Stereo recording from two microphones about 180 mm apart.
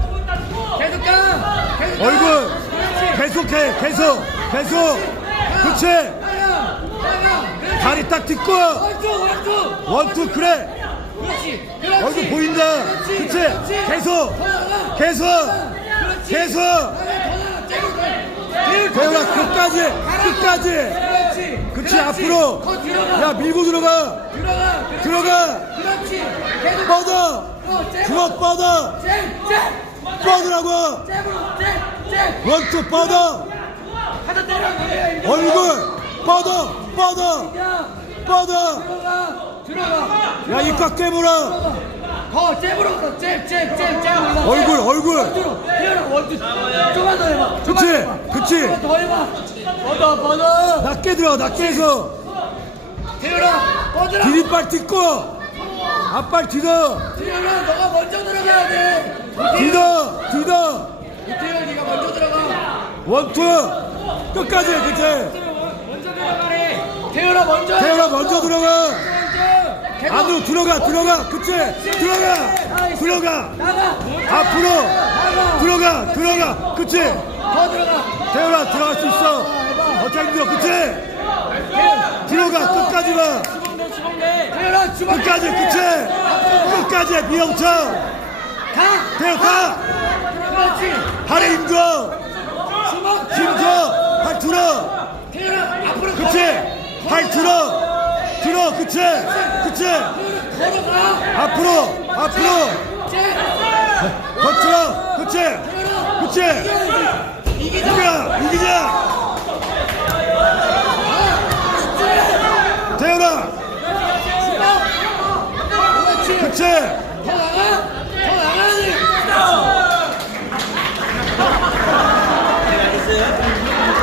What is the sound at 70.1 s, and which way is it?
A man's voice, 10° left (ahead or behind).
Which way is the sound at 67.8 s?
10° left (ahead or behind).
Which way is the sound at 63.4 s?
10° left (ahead or behind).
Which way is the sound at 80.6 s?
10° left (ahead or behind).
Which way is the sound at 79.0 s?
30° left (ahead or behind).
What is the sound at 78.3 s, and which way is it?
A man's voice, 10° left (ahead or behind).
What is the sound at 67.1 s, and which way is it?
Speech, 40° left (ahead or behind).